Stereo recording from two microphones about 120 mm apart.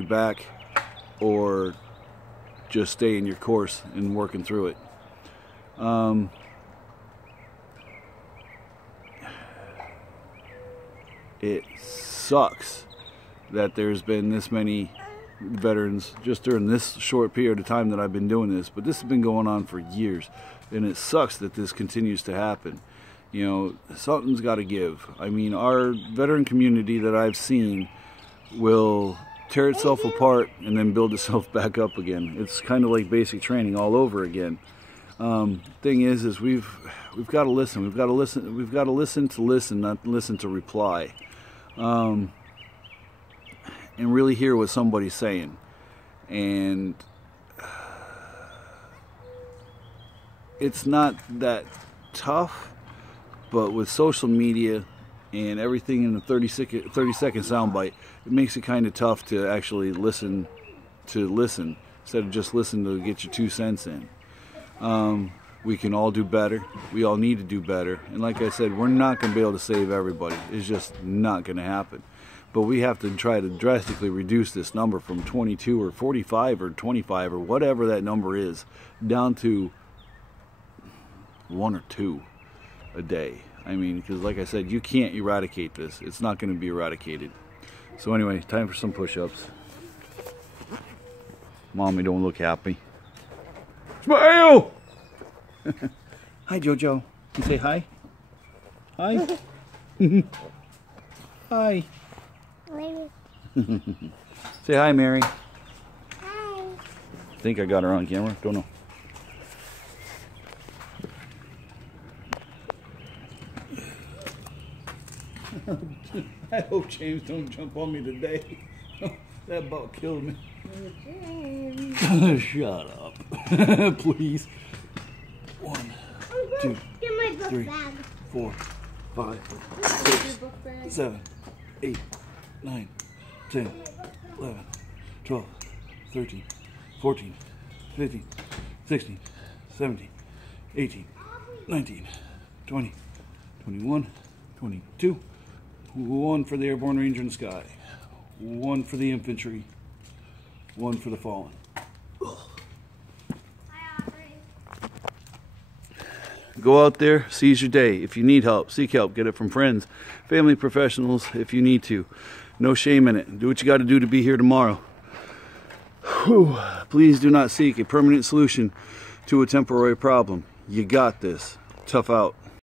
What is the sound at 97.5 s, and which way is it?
Speech, 60° left (ahead or behind).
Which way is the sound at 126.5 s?
15° left (ahead or behind).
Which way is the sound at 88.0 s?
10° left (ahead or behind).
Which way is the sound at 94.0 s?
10° left (ahead or behind).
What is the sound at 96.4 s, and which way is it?
Speech, 70° left (ahead or behind).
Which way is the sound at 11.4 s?
5° left (ahead or behind).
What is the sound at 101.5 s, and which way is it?
Speech, 90° left.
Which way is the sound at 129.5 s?
15° right (ahead or behind).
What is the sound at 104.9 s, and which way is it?
Speech, 25° right (ahead or behind).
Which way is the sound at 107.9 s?
15° left (ahead or behind).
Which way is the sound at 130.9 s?
15° left (ahead or behind).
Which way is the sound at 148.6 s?
15° left (ahead or behind).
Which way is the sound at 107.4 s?
Centre (ahead or behind).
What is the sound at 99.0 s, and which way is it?
Speech, 75° left (ahead or behind).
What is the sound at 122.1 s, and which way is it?
Speech, 10° left (ahead or behind).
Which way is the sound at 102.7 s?
15° right (ahead or behind).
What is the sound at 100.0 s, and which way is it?
Speech, 90° left.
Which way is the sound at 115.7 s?
40° left (ahead or behind).